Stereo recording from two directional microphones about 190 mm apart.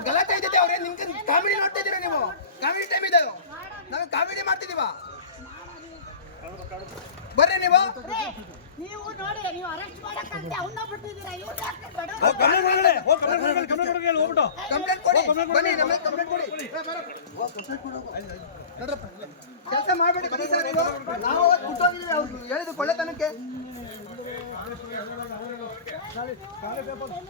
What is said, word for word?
ಗಲಾಟೆ ಇದ್ದಿದ್ದೆ ಅವ್ರೆ. ನಿಮ್ಗೆ ಕಾಮಿಡಿ ನೋಡ್ತಾ ಇದ್ದೀರಾ ನೀವು? ಕಾಮಿಡಿ ಟೈಮ್ ಇದೆ, ನಾವು ಕಾಮಿಡಿ ಮಾಡ್ತಿದೀವ. ಬರ್ರಿ ನೀವು. ನೀವು ನೋಡಿ, ನೀವು ಅರೆಸ್ಟ್ ಮಾಡಕಂತೆ ಅವನ್ನ ಬಿಟ್ಟಿದ್ದೀರಾ. ಇವ್ರು ಯಾಕೆ ಬೇಡ? ಕಂಪ್ಲೇಂಟ್ ಕೊಡಿ, ಹೋಗಿ ಕಂಪ್ಲೇಂಟ್ ಕೊಡಿ, ಕಂಪ್ಲೇಂಟ್ ಕೊಡಿ, ಹೋಗ್ಬಿಟ್ಟು ಕಂಪ್ಲೇಂಟ್ ಕೊಡಿ. ಬನ್ನಿ ನಮಗೆ ಕಂಪ್ಲೇಂಟ್ ಕೊಡಿ. ಓ ಕಂಪ್ಲೇಂಟ್ ಕೊಡು. ನಡ್ರಪ್ಪ, ಕೆಲಸ ಮಾಡಬೇಡಿ. ಬನ್ನಿ ಸರ್, ನೀವು ನಾವು ಕುಟ್ಟೋಗಿದ್ದೀವಿ. ಅವ್ರು ಹೇಳಿದ್ದು ಕೊಳ್ಳೆತನಕ್ಕೆ.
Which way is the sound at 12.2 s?
60° left (ahead or behind).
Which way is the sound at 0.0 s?
40° left (ahead or behind).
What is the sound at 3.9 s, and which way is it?
Speech, 65° left (ahead or behind).